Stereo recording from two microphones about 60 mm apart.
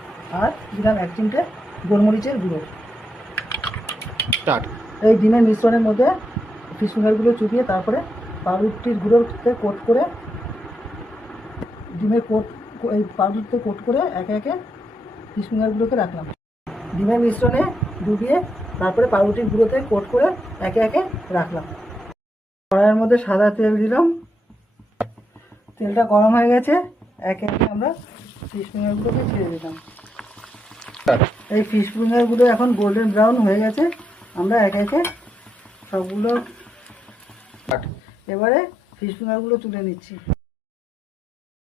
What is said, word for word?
আর দিলাম এক চিমটে গোলমরিচের গুঁড়ো। স্টার্ট। এই ডিমের মিশ্রণের মধ্যে ফিশ ফিঙ্গারগুলো চুপিয়ে তারপরে পাউরুটির গুঁড়োতে কোট করে ডিমের কোট এই পাউরুটিতে কোট করে একে একে ফিশ ফিঙ্গারগুলোকে রাখলাম। ডিমের মিশ্রণে ডুবিয়ে তারপরে পাউরুটির গুঁড়োতে কোট করে একে একে রাখলাম। কড়াইয়ের মধ্যে সাদা তেল দিলাম, তেলটা গরম হয়ে গেছে, একে একে আমরা ফিশ ফিঙ্গারগুলোকে ছেড়ে দিলাম। এই ফিশ ফিঙ্গারগুলো এখন গোল্ডেন ব্রাউন হয়ে গেছে, আমরা একে একে সবগুলো এবারে ফিশ ফিঙ্গারগুলো তুলে নিচ্ছি।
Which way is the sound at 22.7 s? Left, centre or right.
Left.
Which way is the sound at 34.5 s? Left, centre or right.
Left.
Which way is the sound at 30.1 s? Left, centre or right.
Centre.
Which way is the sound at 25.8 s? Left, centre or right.
Left.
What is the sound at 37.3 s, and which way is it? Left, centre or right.
Frying, centre.